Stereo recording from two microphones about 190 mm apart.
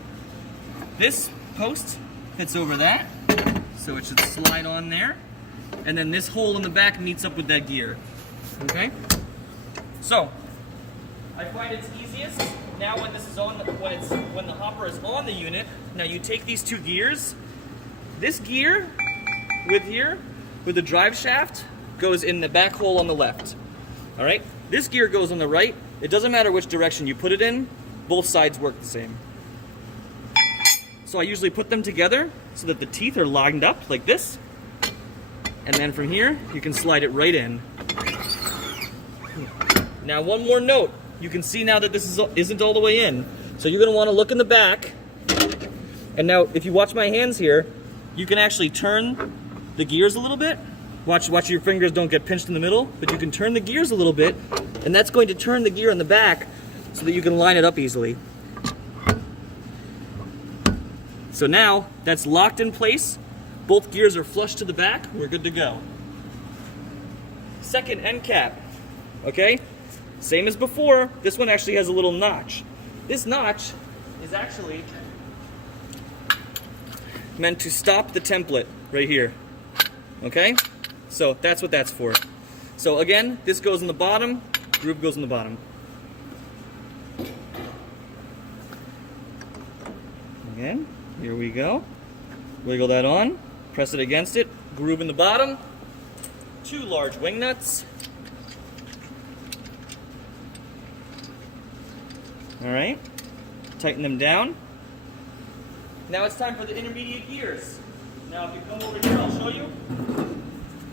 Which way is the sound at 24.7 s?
65° left (ahead or behind).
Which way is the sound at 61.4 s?
60° left (ahead or behind).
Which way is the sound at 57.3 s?
65° left (ahead or behind).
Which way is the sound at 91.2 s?
50° left (ahead or behind).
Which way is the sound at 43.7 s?
30° left (ahead or behind).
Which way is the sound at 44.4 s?
30° left (ahead or behind).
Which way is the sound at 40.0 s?
50° left (ahead or behind).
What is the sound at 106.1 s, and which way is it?
Speech, 60° left (ahead or behind).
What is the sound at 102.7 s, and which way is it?
Speech, 50° left (ahead or behind).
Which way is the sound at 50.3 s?
45° left (ahead or behind).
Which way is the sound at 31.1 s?
60° left (ahead or behind).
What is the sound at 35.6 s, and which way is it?
Speech, 50° left (ahead or behind).